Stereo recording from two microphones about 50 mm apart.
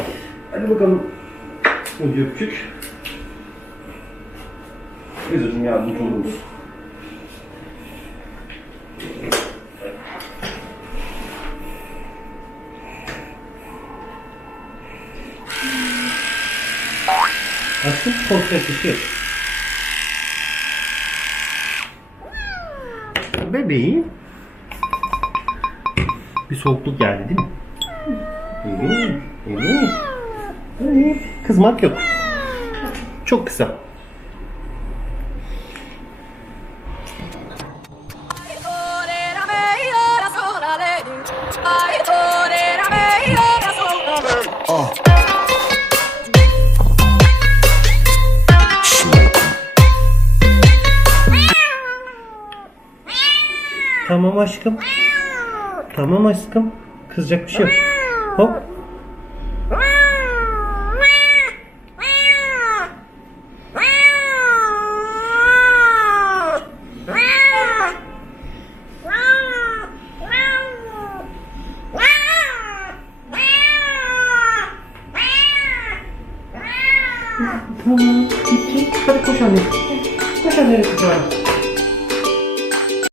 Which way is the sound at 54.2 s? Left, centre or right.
Centre.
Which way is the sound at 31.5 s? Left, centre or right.
Centre.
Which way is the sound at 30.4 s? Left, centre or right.
Left.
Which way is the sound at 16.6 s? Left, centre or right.
Left.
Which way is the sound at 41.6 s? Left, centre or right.
Centre.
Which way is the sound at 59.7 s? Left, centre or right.
Left.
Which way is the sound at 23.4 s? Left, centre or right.
Centre.